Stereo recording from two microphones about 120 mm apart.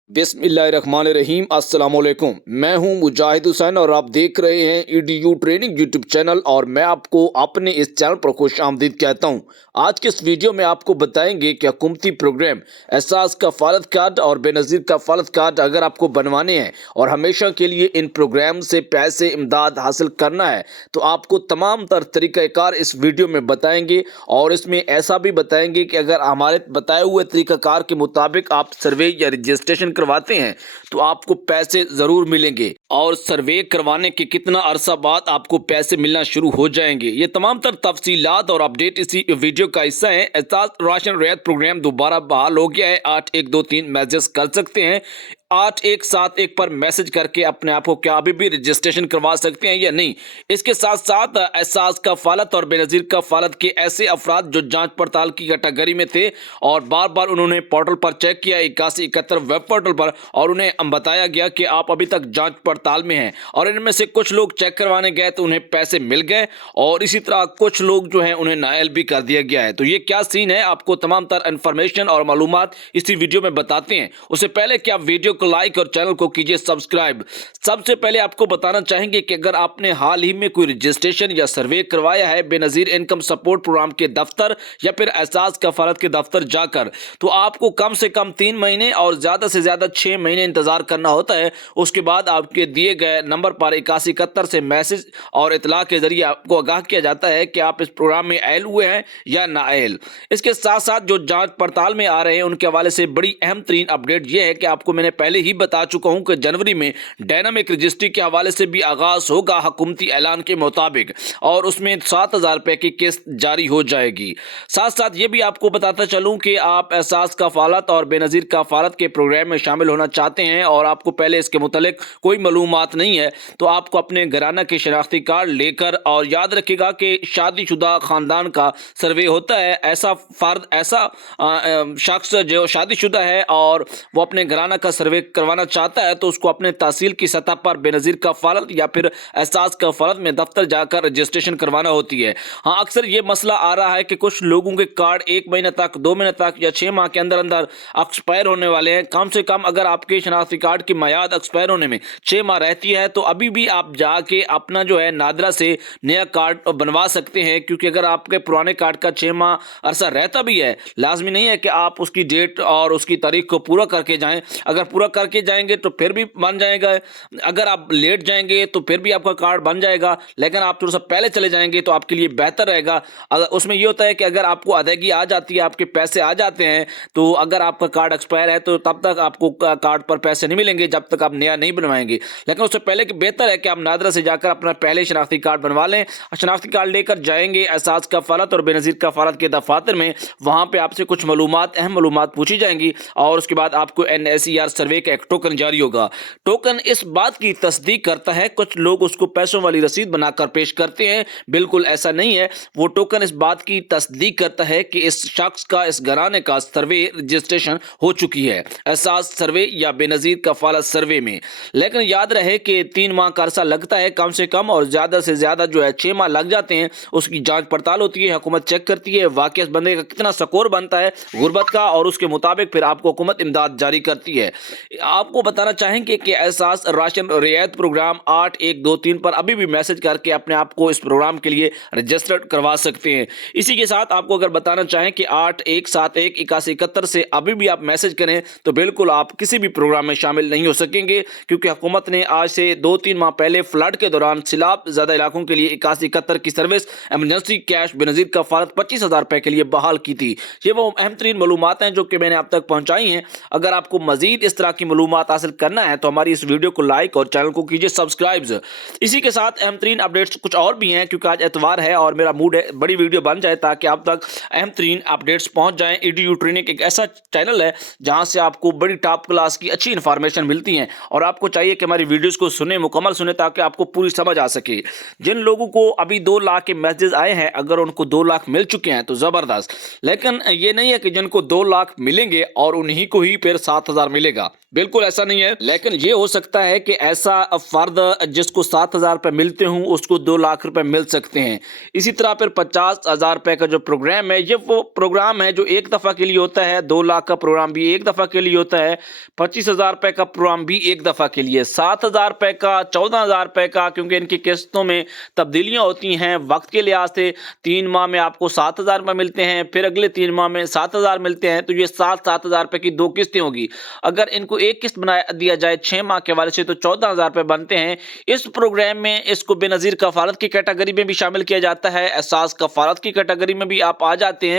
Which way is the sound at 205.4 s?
40° right (ahead or behind).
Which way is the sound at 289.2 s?
25° right (ahead or behind).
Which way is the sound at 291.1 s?
35° right (ahead or behind).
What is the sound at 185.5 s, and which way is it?
Speech, 35° right (ahead or behind).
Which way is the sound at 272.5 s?
15° right (ahead or behind).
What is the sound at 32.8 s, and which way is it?
Speech, 45° right (ahead or behind).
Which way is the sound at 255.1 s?
30° right (ahead or behind).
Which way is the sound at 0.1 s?
50° right (ahead or behind).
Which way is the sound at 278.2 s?
35° right (ahead or behind).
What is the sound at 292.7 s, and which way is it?
Speech, 15° right (ahead or behind).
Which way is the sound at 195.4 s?
50° right (ahead or behind).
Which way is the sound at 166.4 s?
50° right (ahead or behind).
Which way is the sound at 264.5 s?
50° right (ahead or behind).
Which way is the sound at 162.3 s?
40° right (ahead or behind).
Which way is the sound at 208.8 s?
40° right (ahead or behind).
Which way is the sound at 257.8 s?
60° right (ahead or behind).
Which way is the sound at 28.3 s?
25° right (ahead or behind).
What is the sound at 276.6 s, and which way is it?
Speech, 25° right (ahead or behind).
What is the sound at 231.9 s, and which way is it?
Speech, 40° right (ahead or behind).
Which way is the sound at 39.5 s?
65° right (ahead or behind).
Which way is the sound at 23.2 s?
30° right (ahead or behind).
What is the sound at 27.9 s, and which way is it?
Speech, 35° right (ahead or behind).